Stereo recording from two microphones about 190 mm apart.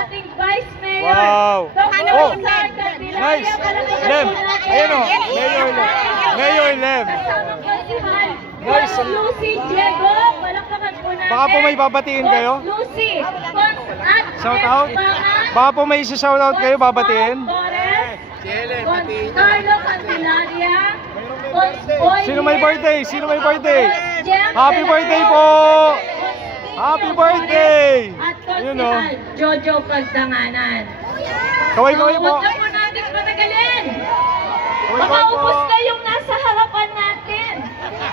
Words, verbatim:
Ating Vice Mayor. Wow. Oh, nice. Lem. Ayan o. Mayor Lem. Mayor Lem. Nice. Lucy Diego. Palakpakan po natin. Baka po may babatiin kayo? Lucy. Shout out. Baka po may isi-shout out kayo, babatiin? Carlo Candelaria. Sino may birthday? Sino may birthday? Happy birthday po! Happy birthday! At Consial Jojo Pagtanganan. Kaway-kaway po. Huwag na po natin patagalin. Baka ubos na yung nasa harapan natin.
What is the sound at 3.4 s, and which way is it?
Chatter, 50° right (ahead or behind).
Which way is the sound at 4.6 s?
20° right (ahead or behind).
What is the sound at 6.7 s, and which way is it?
Speech, 5° right (ahead or behind).